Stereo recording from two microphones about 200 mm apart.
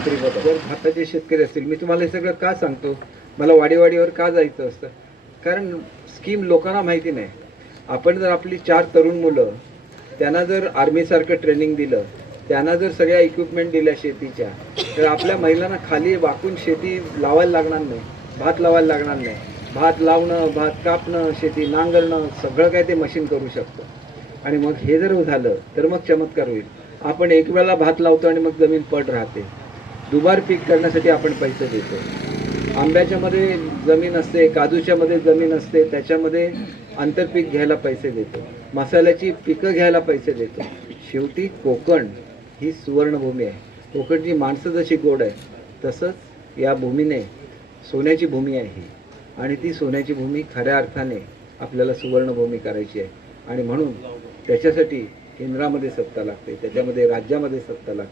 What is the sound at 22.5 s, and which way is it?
A man's voice, 45° right (ahead or behind).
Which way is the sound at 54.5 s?
45° right (ahead or behind).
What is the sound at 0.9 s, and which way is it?
A man's voice, 45° right (ahead or behind).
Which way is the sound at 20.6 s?
45° right (ahead or behind).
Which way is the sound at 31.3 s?
55° left (ahead or behind).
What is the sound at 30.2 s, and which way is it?
A man's voice, 45° right (ahead or behind).